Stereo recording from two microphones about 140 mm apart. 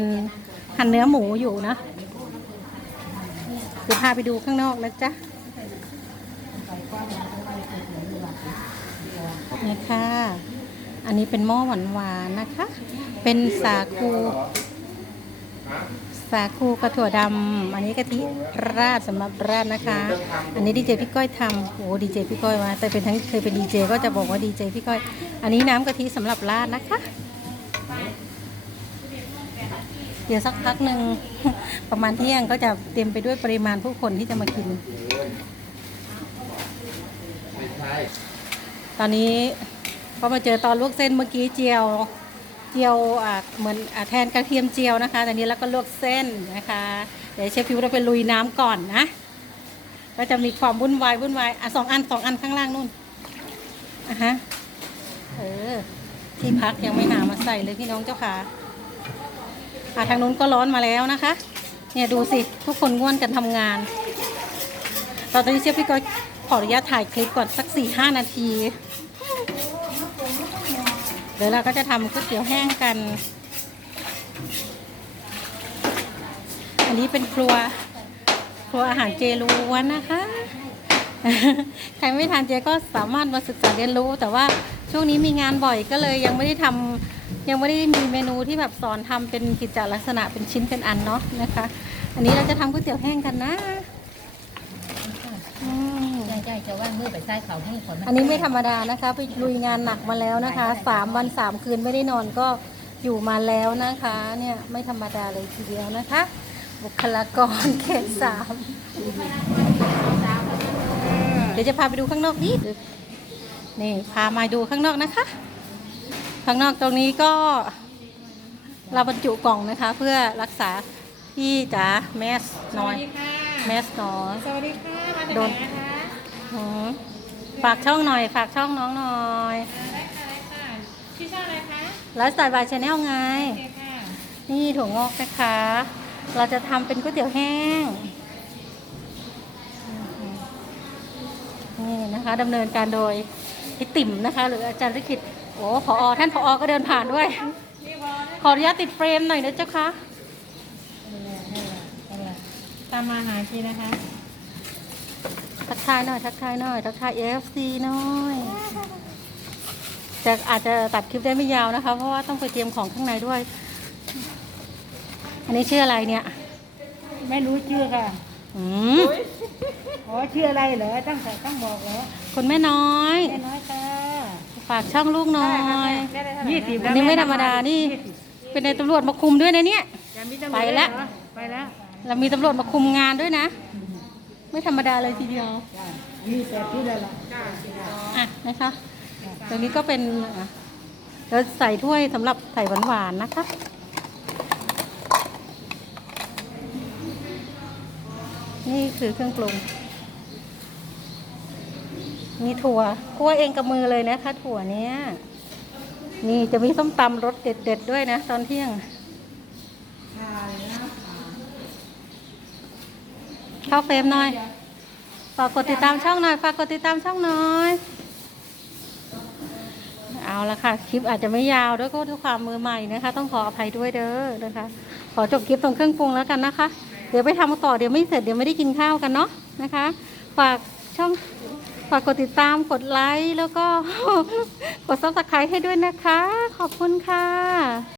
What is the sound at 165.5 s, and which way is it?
A woman's voice, 10° right (ahead or behind).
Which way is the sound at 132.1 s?
10° right (ahead or behind).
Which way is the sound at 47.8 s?
10° left (ahead or behind).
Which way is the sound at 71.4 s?
10° left (ahead or behind).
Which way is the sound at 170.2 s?
25° right (ahead or behind).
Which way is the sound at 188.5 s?
30° left (ahead or behind).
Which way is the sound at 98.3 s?
30° right (ahead or behind).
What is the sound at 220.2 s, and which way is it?
Speech, centre (ahead or behind).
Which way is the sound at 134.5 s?
5° right (ahead or behind).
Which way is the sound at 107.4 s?
30° right (ahead or behind).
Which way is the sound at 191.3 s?
5° right (ahead or behind).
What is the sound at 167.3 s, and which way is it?
Speech, 30° right (ahead or behind).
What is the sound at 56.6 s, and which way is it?
A woman's voice, 5° left (ahead or behind).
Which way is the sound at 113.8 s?
Centre (ahead or behind).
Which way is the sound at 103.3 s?
30° right (ahead or behind).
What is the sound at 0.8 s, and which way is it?
A woman's voice, 5° right (ahead or behind).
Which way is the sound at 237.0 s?
5° right (ahead or behind).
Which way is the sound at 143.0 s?
Centre (ahead or behind).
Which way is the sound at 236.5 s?
10° left (ahead or behind).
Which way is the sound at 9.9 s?
25° left (ahead or behind).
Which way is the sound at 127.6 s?
10° right (ahead or behind).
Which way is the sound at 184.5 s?
5° left (ahead or behind).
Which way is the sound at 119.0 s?
5° left (ahead or behind).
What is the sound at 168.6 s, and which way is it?
A woman's voice, 15° right (ahead or behind).